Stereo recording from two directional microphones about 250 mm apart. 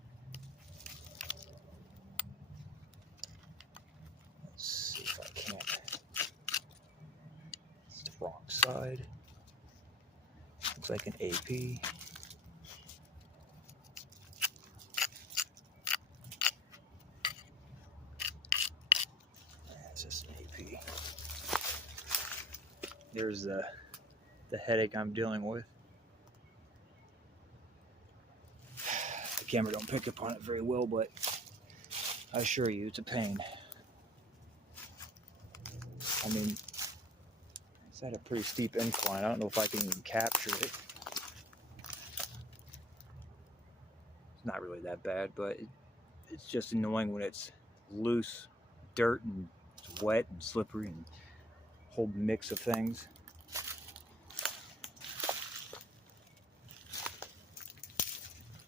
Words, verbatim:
Let's see if I can't. It's the wrong side. Looks like an A P. That's just an A P. There's the, the headache I'm dealing with. The camera don't pick up on it very well, but I assure you it's a pain. I mean, it's at a pretty steep incline. I don't know if I can even capture it. It's not really that bad, but it, it's just annoying when it's loose dirt and it's wet and slippery and a whole mix of things.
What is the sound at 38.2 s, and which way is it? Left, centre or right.
Speech, centre.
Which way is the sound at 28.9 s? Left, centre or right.
Right.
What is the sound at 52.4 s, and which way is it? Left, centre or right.
Speech, centre.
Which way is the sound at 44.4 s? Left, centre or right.
Centre.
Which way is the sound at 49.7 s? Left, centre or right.
Centre.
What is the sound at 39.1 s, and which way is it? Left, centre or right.
Speech, centre.